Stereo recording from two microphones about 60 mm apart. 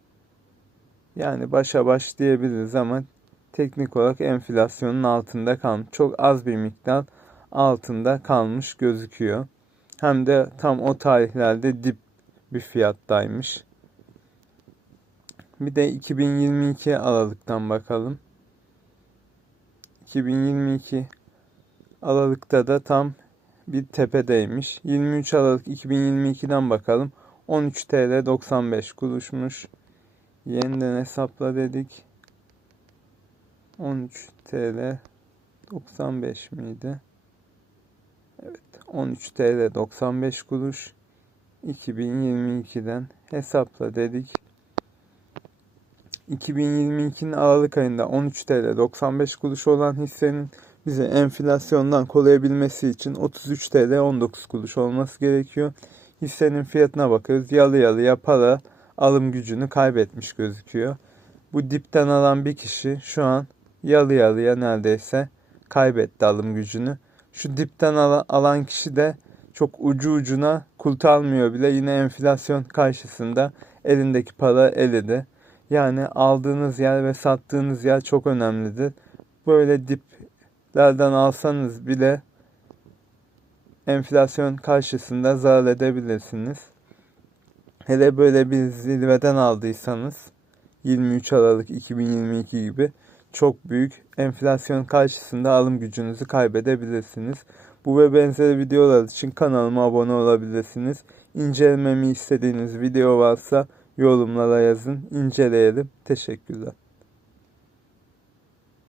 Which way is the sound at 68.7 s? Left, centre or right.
Right.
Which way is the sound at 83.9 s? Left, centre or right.
Right.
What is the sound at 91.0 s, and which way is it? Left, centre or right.
Speech, right.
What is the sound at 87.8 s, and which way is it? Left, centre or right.
Speech, right.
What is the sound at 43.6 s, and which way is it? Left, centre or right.
Speech, right.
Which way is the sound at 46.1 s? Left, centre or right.
Right.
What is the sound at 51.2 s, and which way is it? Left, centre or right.
Speech, right.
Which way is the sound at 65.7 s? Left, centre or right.
Right.